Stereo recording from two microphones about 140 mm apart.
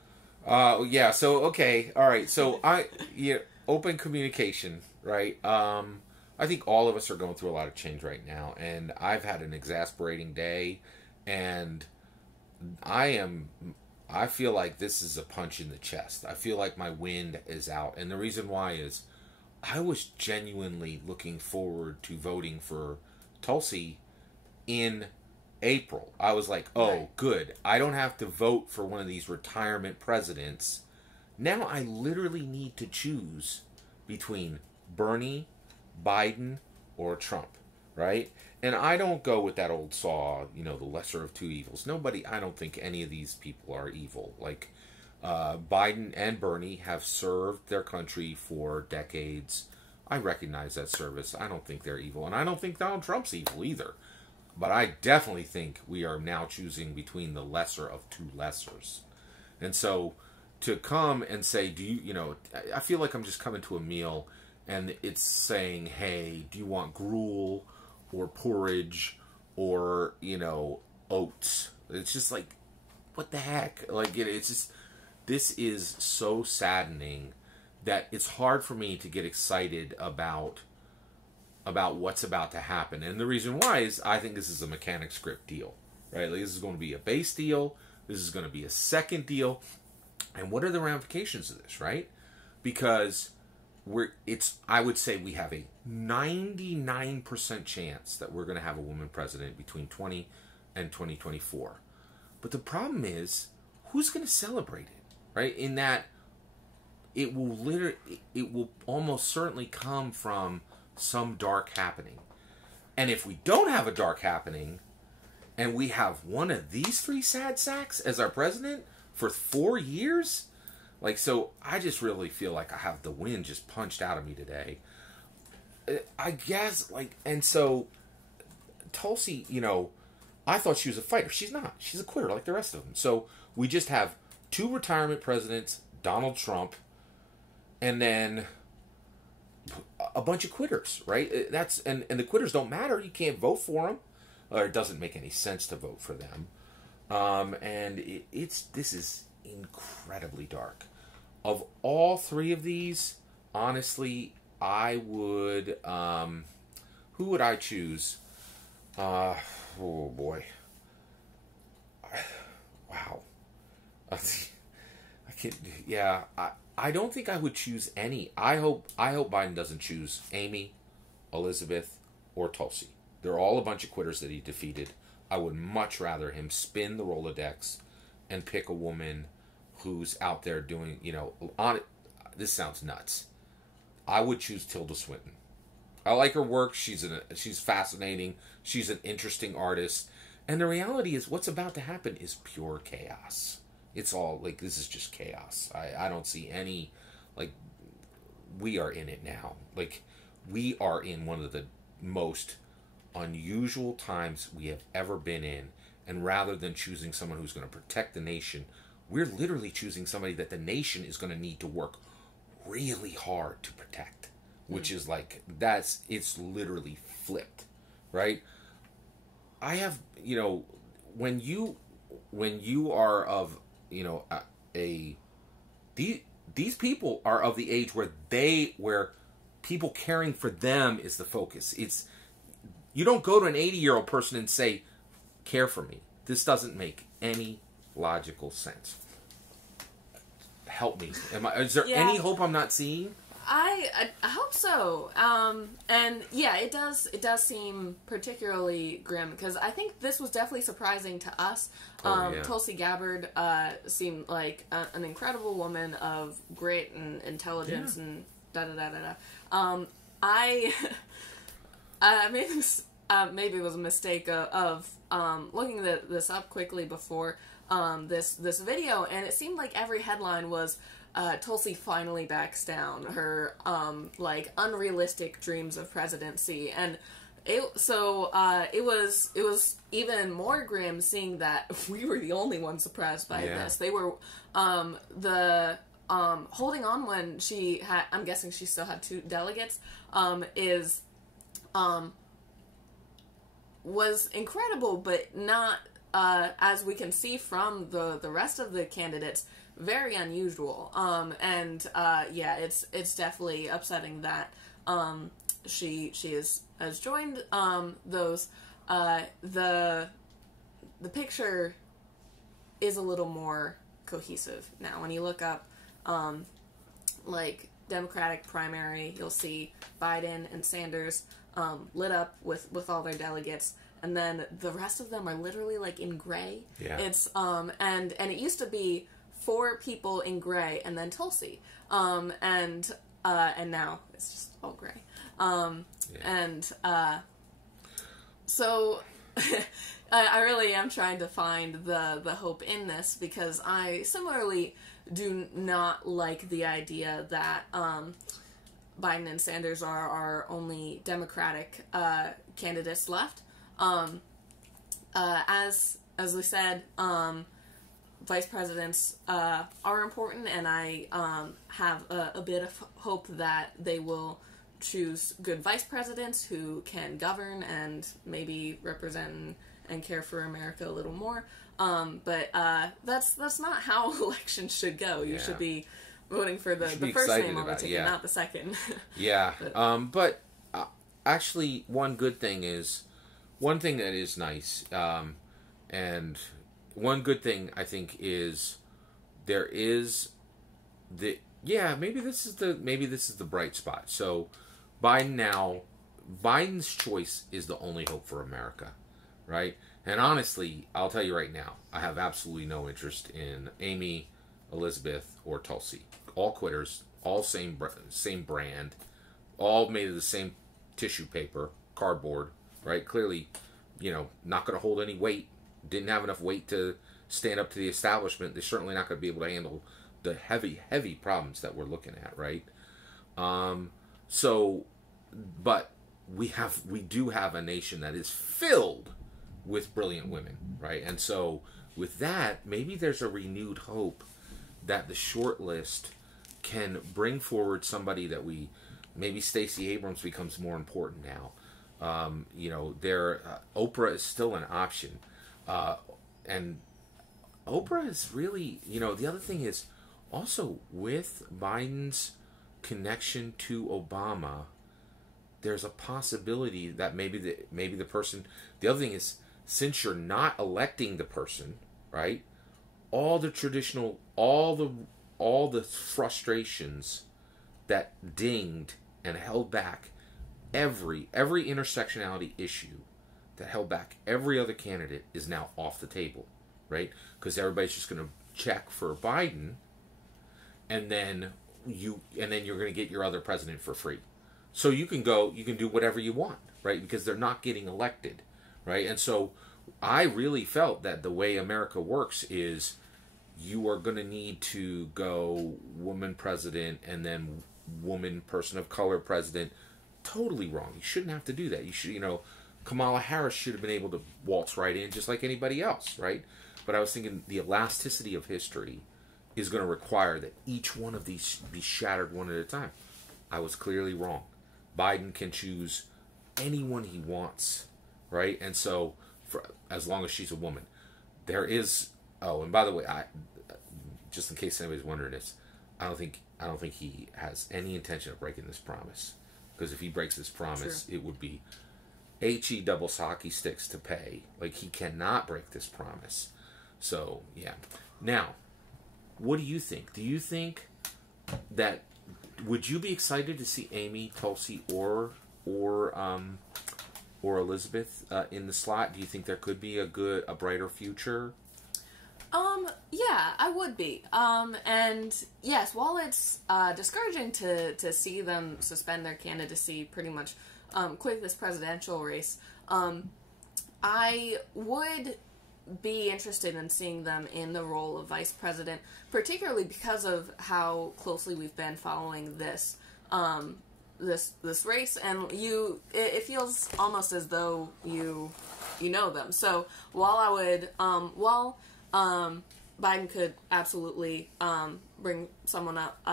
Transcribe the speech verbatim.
Uh, yeah. So okay, all right. So I, yeah, open communication, right? Um, I think all of us are going through a lot of change right now, and I've had an exasperating day, and I am. I feel like this is a punch in the chest. I feel like my wind is out, and the reason why is, I was genuinely looking forward to voting for Tulsi in April. I was like, oh, right. Good. I don't have to vote for one of these retirement presidents. Now I literally need to choose between Bernie, Biden, or Trump, right? And I don't go with that old saw, you know, the lesser of two evils. Nobody, I don't think any of these people are evil. Like, uh, Biden and Bernie have served their country for decades. I recognize that service. I don't think they're evil. And I don't think Donald Trump's evil either. But I definitely think we are now choosing between the lesser of two lessers. And so to come and say, do you, you know, I feel like I'm just coming to a meal and it's saying, hey, do you want gruel or porridge or, you know, oats? It's just like, what the heck? Like, it, it's just, this is so saddening that it's hard for me to get excited about about what's about to happen. And the reason why is I think this is a mechanic script deal, right? Like, this is going to be a base deal. This is going to be a second deal. And what are the ramifications of this, right? Because we're, it's, I would say we have a ninety-nine percent chance that we're going to have a woman president between twenty and twenty twenty-four. But the problem is, who's going to celebrate it, right? In that it will literally, it will almost certainly come from some dark happening. And if we don't have a dark happening, and we have one of these three sad sacks as our president for four years, like, so I just really feel like I have the wind just punched out of me today. I guess, like, and so Tulsi, you know, I thought she was a fighter. She's not. She's a quitter like the rest of them. So we just have two retirement presidents, Donald Trump, and then a bunch of quitters, right? That's and, and the quitters don't matter. You can't vote for them, or it doesn't make any sense to vote for them. Um, and it, it's this is incredibly dark. Of all three of these, honestly, I would. Um, who would I choose? Uh, oh boy! Wow. I can't. Yeah. I. I don't think I would choose any. I hope I hope Biden doesn't choose Amy, Elizabeth, or Tulsi. They're all a bunch of quitters that he defeated. I would much rather him spin the Rolodex and pick a woman who's out there doing, you know, on it. This sounds nuts. I would choose Tilda Swinton. I like her work. She's an, she's fascinating. She's an interesting artist. And the reality is, what's about to happen is pure chaos. It's all, like, this is just chaos. I, I don't see any, like, we are in it now. Like, we are in one of the most unusual times we have ever been in. And rather than choosing someone who's going to protect the nation, we're literally choosing somebody that the nation is going to need to work really hard to protect. Which mm. is, like, that's, it's literally flipped, right? I have, you know, when you, when you are of, you know, a, a these these people are of the age where they where people caring for them is the focus. It's you don't go to an eighty year old person and say, care for me. This doesn't make any logical sense. Help me. Am I, is there yeah. any hope I'm not seeing? I, I I hope so. Um, and yeah, it does it does seem particularly grim because I think this was definitely surprising to us. Um, oh, yeah. Tulsi Gabbard uh, seemed like a, an incredible woman of grit and intelligence yeah. and da da da da da. Um, I uh, maybe this, uh, maybe it was a mistake of, of um, looking the, this up quickly before um, this this video, and it seemed like every headline was. Uh, Tulsi finally backs down her, um, like, unrealistic dreams of presidency, and it, so, uh, it was, it was even more grim seeing that we were the only ones surprised by yeah. this. They were, um, the, um, holding on when she had, I'm guessing she still had two delegates, um, is, um, was incredible, but not, uh, as we can see from the, the rest of the candidates, very unusual. Um, and, uh, yeah, it's, it's definitely upsetting that, um, she, she is, has joined, um, those. Uh, the, the picture is a little more cohesive now. When you look up, um, like, Democratic primary, you'll see Biden and Sanders, um, lit up with, with all their delegates, and then the rest of them are literally, like, in gray. Yeah. It's, um, and, and it used to be four people in gray, and then Tulsi, um, and, uh, and now it's just all gray. Um, yeah. and, uh, so, I really am trying to find the, the hope in this, because I similarly do not like the idea that, um, Biden and Sanders are our only Democratic, uh, candidates left. Um, uh, as, as we said, um, vice presidents, uh, are important, and I, um, have a, a bit of hope that they will choose good vice presidents who can govern and maybe represent and care for America a little more. Um, but, uh, that's, that's not how elections should go. You yeah. should be voting for the, the first name on the ticket, yeah. not the second. yeah. But, um, but, uh, actually, one good thing is, one thing that is nice, um, and one good thing, I think, is there is the, yeah, maybe this is the, maybe this is the bright spot. So, Biden now, Biden's choice is the only hope for America, right? And honestly, I'll tell you right now, I have absolutely no interest in Amy, Elizabeth, or Tulsi. All quitters, all same same brand, all made of the same tissue paper, cardboard, right? Clearly, you know, not going to hold any weight. Didn't have enough weight to stand up to the establishment. They're certainly not going to be able to handle the heavy, heavy problems that we're looking at, right? Um, so, but we have, we do have a nation that is filled with brilliant women, right? And so with that, maybe there's a renewed hope that the short list can bring forward somebody that we, maybe Stacey Abrams becomes more important now. Um, you know, there, uh, Oprah is still an option. Uh, and Oprah is really, you know, the other thing is also with Biden's connection to Obama, there's a possibility that maybe the, maybe the person, the other thing is, since you're not electing the person, right, all the traditional, all the, all the frustrations that dinged and held back every, every intersectionality issue that held back every other candidate is now off the table, right? Because everybody's just going to check for Biden, and then you, and then you're going to get your other president for free. So you can go, you can do whatever you want, right? Because they're not getting elected, right? And so I really felt that the way America works is you are going to need to go woman president and then woman person of color president. Totally wrong. You shouldn't have to do that. You should, you know, Kamala Harris should have been able to waltz right in just like anybody else, right? But I was thinking the elasticity of history is going to require that each one of these be shattered one at a time. I was clearly wrong. Biden can choose anyone he wants, right? And so, for, as long as she's a woman, there is. Oh, and by the way, I just in case anybody's wondering this, I don't think I don't think he has any intention of breaking this promise. Because if he breaks this promise, True. It would be H E double hockey sticks to pay. Like, he cannot break this promise. So, yeah. Now, what do you think? Do you think that, would you be excited to see Amy, Tulsi, or or um, or Elizabeth uh, in the slot? Do you think there could be a good, a brighter future? Um, yeah, I would be. Um, and yes, while it's uh, discouraging to, to see them suspend their candidacy pretty much um, quit this presidential race, um, I would be interested in seeing them in the role of vice president, particularly because of how closely we've been following this um, this this race, and you it, it feels almost as though you you know them. So while I would um, while Um, Biden could absolutely um, bring someone up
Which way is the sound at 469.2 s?
10° right (ahead or behind).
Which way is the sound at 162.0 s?
15° right (ahead or behind).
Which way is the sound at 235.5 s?
10° right (ahead or behind).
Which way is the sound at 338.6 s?
30° left (ahead or behind).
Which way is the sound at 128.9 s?
10° right (ahead or behind).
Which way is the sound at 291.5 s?
30° left (ahead or behind).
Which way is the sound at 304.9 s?
30° left (ahead or behind).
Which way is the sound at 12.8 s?
10° right (ahead or behind).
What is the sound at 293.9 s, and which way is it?
Speech, 30° left (ahead or behind).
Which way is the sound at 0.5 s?
15° right (ahead or behind).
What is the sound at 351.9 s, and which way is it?
A woman's voice, 30° left (ahead or behind).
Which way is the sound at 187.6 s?
5° right (ahead or behind).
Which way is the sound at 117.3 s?
10° right (ahead or behind).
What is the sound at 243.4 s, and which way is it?
A woman's voice, 30° left (ahead or behind).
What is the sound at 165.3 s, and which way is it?
Speech, 15° right (ahead or behind).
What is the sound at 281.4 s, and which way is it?
Speech, 30° left (ahead or behind).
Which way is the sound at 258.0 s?
30° left (ahead or behind).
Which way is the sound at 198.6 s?
5° right (ahead or behind).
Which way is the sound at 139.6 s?
10° right (ahead or behind).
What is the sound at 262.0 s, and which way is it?
Speech, 30° left (ahead or behind).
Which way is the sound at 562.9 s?
25° left (ahead or behind).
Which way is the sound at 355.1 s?
30° left (ahead or behind).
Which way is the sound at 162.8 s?
15° right (ahead or behind).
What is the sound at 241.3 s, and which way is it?
Speech, 10° right (ahead or behind).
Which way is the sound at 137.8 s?
15° right (ahead or behind).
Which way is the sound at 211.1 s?
5° right (ahead or behind).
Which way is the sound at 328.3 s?
25° left (ahead or behind).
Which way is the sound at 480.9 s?
10° right (ahead or behind).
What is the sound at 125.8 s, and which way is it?
Speech, 10° right (ahead or behind).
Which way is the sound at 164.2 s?
15° right (ahead or behind).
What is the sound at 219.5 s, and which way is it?
Speech, 10° right (ahead or behind).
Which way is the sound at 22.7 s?
15° right (ahead or behind).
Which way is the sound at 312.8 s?
25° left (ahead or behind).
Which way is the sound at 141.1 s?
10° right (ahead or behind).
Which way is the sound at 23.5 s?
5° right (ahead or behind).